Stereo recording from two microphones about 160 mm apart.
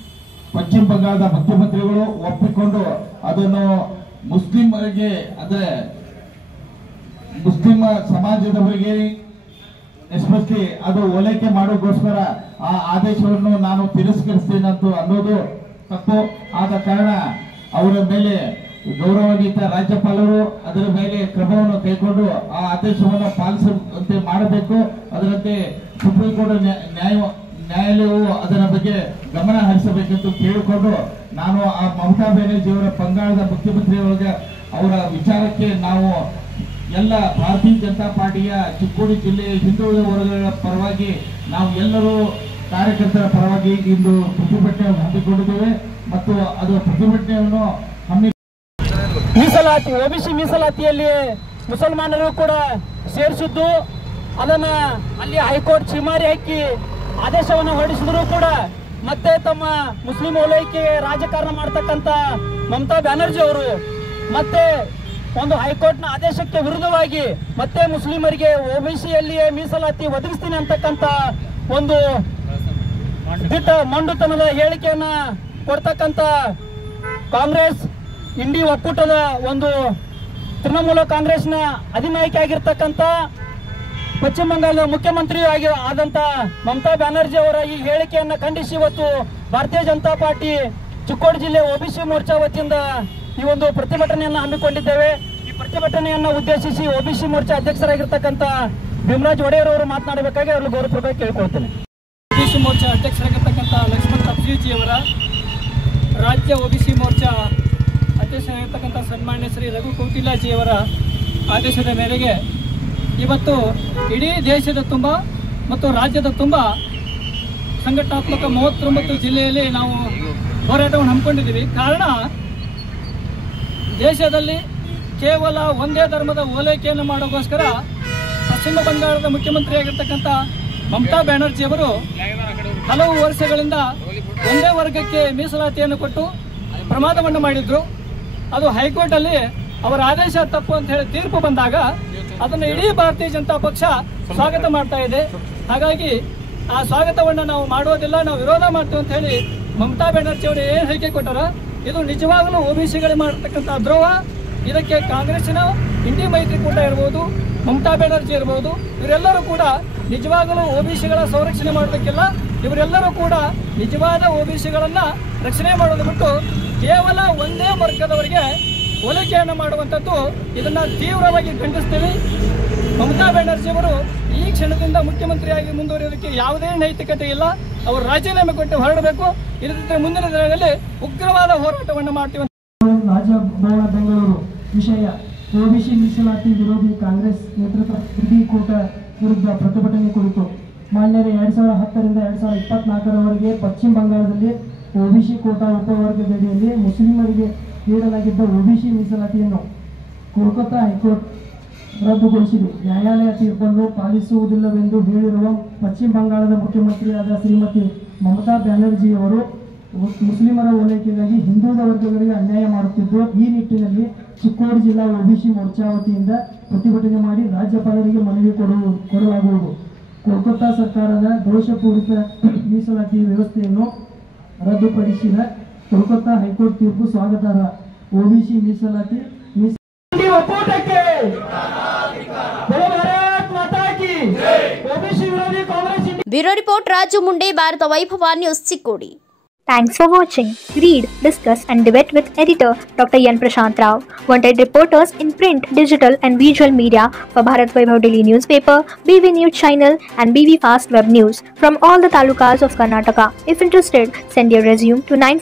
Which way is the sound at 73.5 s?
5° right (ahead or behind).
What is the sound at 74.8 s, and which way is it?
Speech, 30° left (ahead or behind).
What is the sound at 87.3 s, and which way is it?
Speech, 5° left (ahead or behind).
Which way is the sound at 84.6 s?
5° right (ahead or behind).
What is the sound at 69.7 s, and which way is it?
Speech, centre (ahead or behind).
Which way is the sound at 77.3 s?
5° right (ahead or behind).